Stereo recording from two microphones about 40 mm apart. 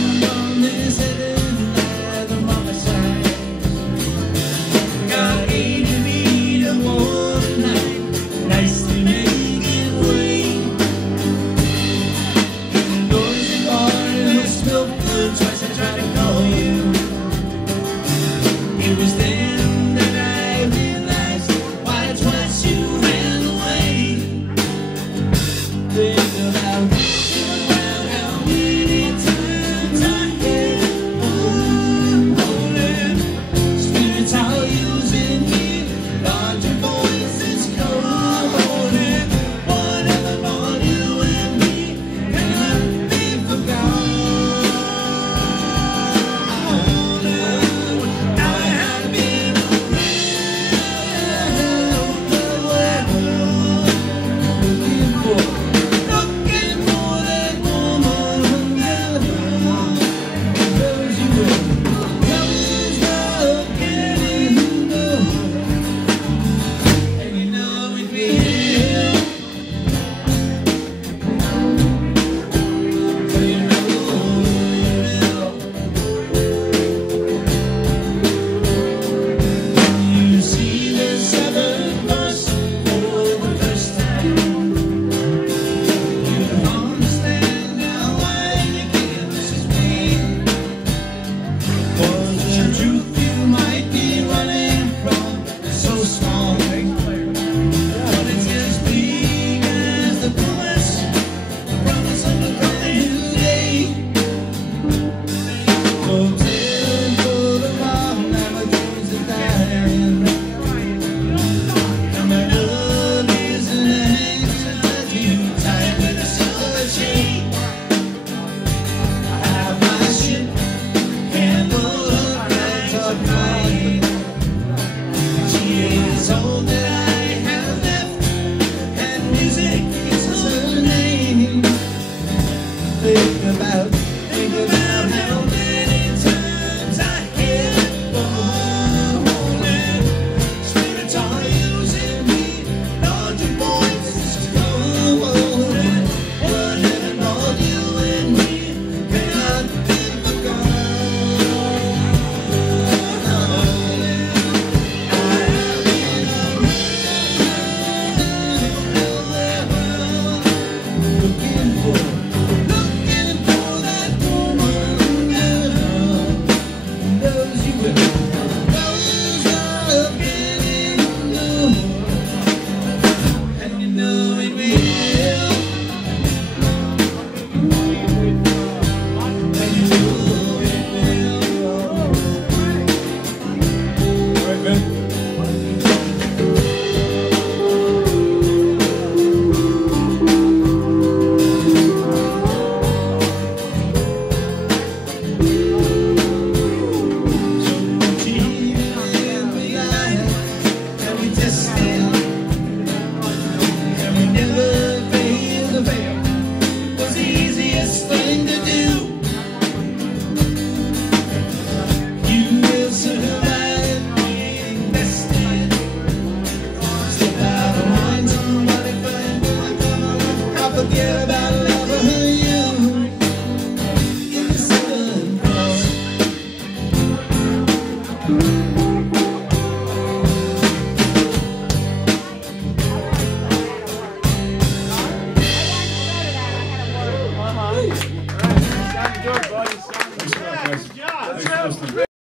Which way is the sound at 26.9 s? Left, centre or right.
Right.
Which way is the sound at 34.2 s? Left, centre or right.
Left.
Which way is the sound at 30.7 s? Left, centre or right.
Right.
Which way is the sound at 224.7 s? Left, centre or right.
Right.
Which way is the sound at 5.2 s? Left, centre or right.
Right.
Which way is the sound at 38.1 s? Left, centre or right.
Right.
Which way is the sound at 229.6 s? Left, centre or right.
Right.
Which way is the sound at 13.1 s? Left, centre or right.
Right.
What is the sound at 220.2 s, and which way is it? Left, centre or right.
Music, right.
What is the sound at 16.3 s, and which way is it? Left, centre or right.
Music, right.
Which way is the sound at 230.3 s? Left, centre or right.
Centre.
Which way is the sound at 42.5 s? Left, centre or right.
Right.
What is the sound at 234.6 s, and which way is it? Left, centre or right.
Music, centre.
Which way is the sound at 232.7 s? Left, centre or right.
Centre.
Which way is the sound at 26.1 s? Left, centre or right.
Centre.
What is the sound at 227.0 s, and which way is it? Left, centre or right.
Music, right.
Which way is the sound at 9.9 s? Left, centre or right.
Right.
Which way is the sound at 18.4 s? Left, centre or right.
Right.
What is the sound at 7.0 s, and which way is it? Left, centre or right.
Music, right.